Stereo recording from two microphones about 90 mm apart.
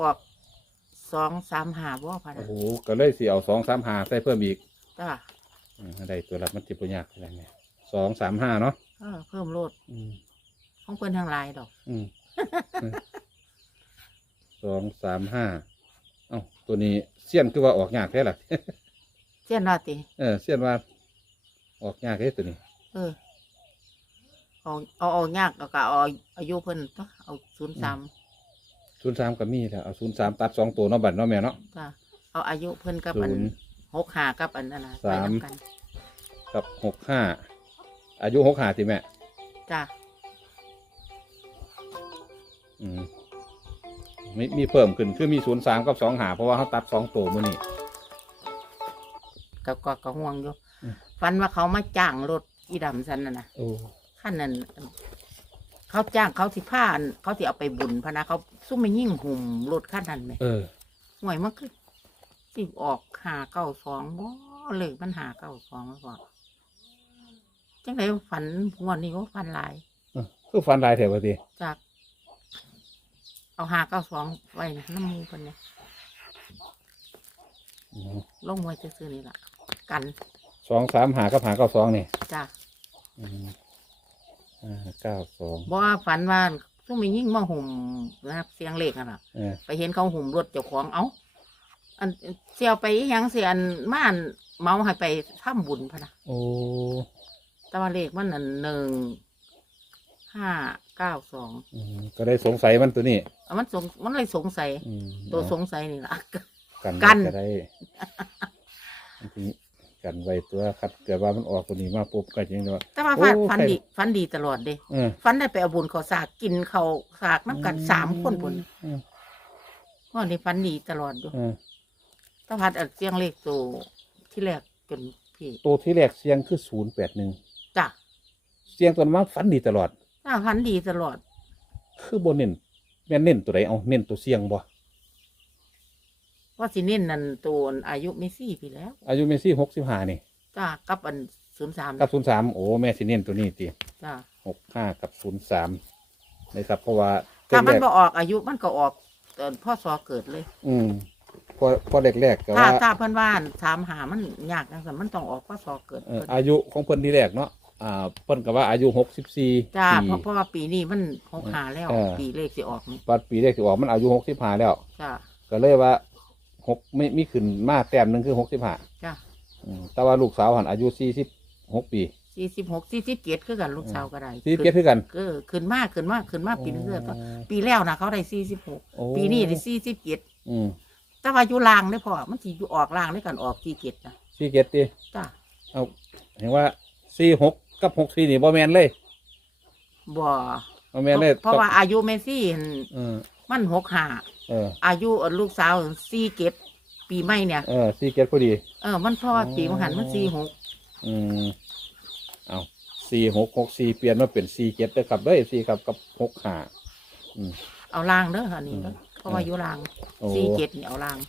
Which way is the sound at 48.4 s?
20° left (ahead or behind).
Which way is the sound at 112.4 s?
20° right (ahead or behind).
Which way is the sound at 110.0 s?
20° right (ahead or behind).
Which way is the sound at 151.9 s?
35° right (ahead or behind).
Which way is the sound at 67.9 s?
5° left (ahead or behind).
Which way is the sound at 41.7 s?
40° left (ahead or behind).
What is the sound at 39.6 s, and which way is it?
Speech, 10° left (ahead or behind).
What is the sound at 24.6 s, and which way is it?
Speech, 15° left (ahead or behind).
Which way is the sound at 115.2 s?
Centre (ahead or behind).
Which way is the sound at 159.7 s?
5° left (ahead or behind).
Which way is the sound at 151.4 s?
35° right (ahead or behind).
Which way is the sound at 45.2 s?
Centre (ahead or behind).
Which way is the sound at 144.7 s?
30° right (ahead or behind).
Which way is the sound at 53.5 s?
15° right (ahead or behind).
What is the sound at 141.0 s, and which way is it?
Speech, 5° left (ahead or behind).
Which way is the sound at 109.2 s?
40° right (ahead or behind).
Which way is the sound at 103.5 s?
5° right (ahead or behind).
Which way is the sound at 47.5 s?
20° left (ahead or behind).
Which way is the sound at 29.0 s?
10° right (ahead or behind).